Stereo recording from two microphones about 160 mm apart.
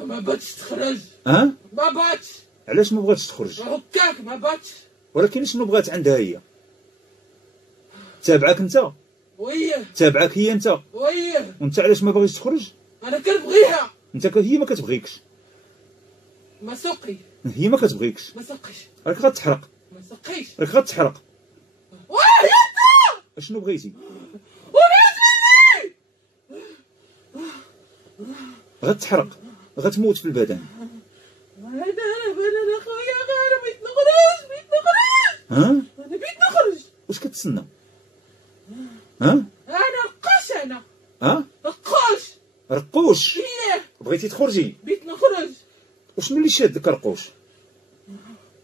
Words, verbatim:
ما بغاتش تخرج. ها؟ ما بغاتش. علاش ما بغاتش تخرج؟ هكاك ما بغاتش. ولكن شنو بغات عندها هي؟ تابعك انت؟ ويه. تابعك هي انت؟ ويه. وانت علاش ما باغيش تخرج؟ انا كنبغيها. انت هي ما كتبغيكش. ما سوقي. هي ما كتبغيكش. ما سوقيش. راك غتحرق. ما سوقيش. راك غتحرق. واه انت! اشنو بغيتي؟ غتحرق، غتموت في البدن. انا انا انا خويا غير بغيت نخرج، بغيت نخرج. ها؟ انا بغيت نخرج. واش كتسنى؟ ها؟ انا رقاش انا. ها؟ رقاش. رقوش؟ اييه. بغيتي تخرجي؟ بغيت نخرج. وشنو اللي شادك رقوش؟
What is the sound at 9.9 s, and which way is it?
Speech, 25° left (ahead or behind).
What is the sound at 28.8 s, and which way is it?
Speech, 20° left (ahead or behind).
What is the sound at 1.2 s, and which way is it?
Speech, 25° left (ahead or behind).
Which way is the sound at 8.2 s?
20° left (ahead or behind).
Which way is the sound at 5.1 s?
25° left (ahead or behind).